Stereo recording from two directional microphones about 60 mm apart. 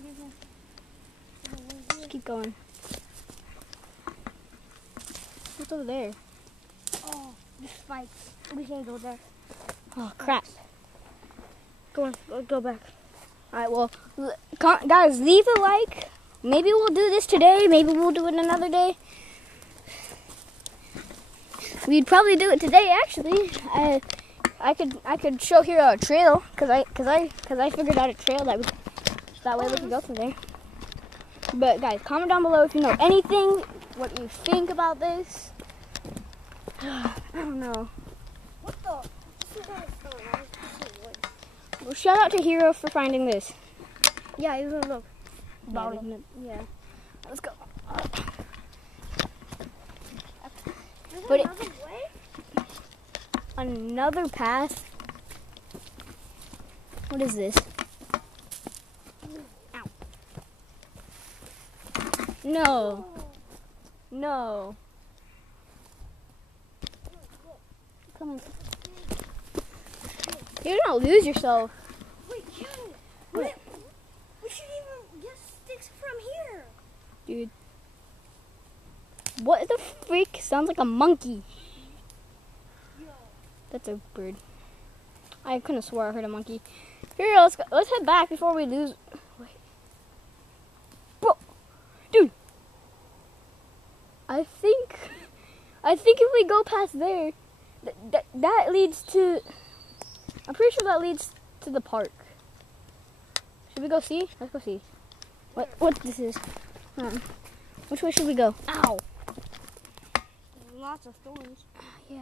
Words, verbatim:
Just keep going. What's over there? Oh, the spikes. We can't go there. Oh, crap. Go on, go, go back. Alright, well, guys, leave a like. Maybe we'll do this today. Maybe we'll do it another day. We'd probably do it today, actually. I, I could, I could show here a trail, cause I, cause I, cause I figured out a trail that we, that way we can go from there. But guys, comment down below if you know anything, what you think about this. I don't know. What the? This is not a well, shout out to Hero for finding this. Yeah, he's gonna look. Bottle. Yeah, yeah. Let's go. But another it, way? Another path? What is this? Ow. No. Oh. No. Come on. You're gonna lose yourself. Wait, you. What? We should even get sticks from here. Dude. What the freak? Sounds like a monkey. Yo. That's a bird. I couldn't have swore I heard a monkey. Here, let's go. Let's head back before we lose. Wait. Bro, dude. I think. I think if we go past there, th th that leads to. I'm pretty sure that leads to the park. Should we go see? Let's go see. What? What this is? Um, which way should we go? Ow. Lots of thorns. Yeah.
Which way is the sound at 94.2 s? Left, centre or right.
Centre.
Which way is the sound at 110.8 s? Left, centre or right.
Centre.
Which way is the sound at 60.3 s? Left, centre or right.
Centre.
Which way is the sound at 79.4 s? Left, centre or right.
Centre.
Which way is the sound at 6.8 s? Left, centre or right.
Centre.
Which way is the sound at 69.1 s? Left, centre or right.
Centre.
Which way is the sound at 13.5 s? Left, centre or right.
Right.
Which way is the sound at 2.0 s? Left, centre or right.
Centre.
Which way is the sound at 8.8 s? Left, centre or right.
Centre.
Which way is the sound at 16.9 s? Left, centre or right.
Right.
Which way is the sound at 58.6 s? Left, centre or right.
Centre.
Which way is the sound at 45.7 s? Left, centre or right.
Centre.